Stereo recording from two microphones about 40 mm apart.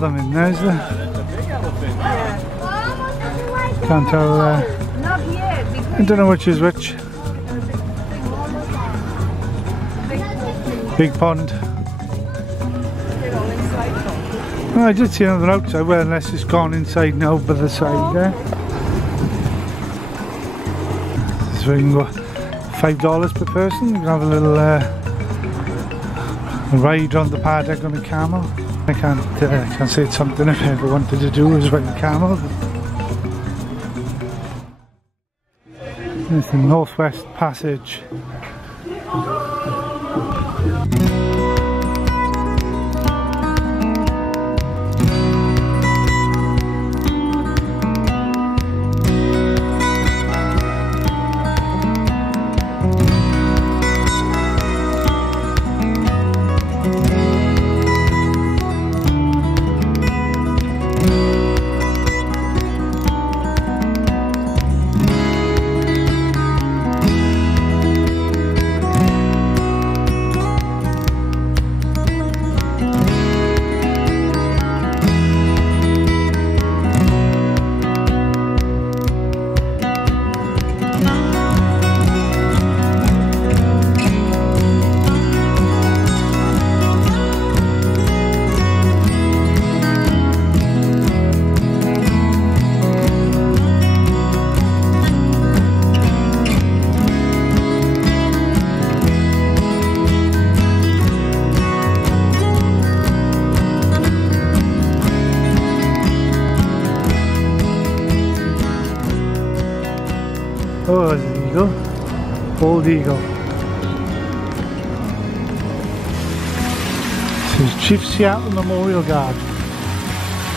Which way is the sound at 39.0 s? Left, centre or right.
Centre.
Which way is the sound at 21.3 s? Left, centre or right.
Centre.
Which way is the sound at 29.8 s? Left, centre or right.
Right.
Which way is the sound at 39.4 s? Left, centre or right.
Centre.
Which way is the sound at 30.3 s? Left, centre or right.
Centre.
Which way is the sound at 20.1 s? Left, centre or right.
Centre.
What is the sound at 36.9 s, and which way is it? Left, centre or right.
Speech, right.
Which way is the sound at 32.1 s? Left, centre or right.
Centre.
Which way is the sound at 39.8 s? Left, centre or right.
Centre.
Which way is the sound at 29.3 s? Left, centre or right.
Centre.